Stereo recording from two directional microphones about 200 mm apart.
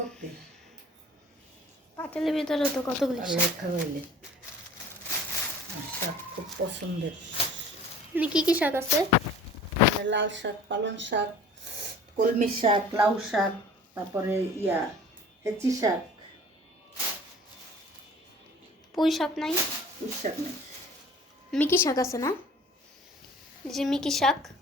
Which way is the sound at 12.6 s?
25° right (ahead or behind).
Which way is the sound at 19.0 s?
Centre (ahead or behind).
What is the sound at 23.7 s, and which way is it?
A woman's voice, centre (ahead or behind).